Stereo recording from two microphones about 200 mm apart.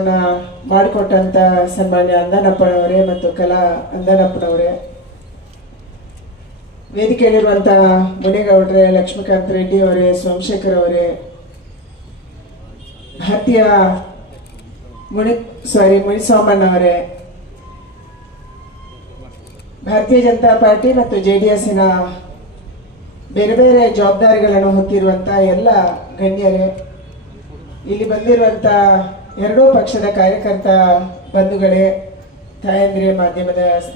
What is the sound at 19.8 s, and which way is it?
Speech, 60° left (ahead or behind).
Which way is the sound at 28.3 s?
60° left (ahead or behind).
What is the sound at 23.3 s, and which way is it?
Speech, 60° left (ahead or behind).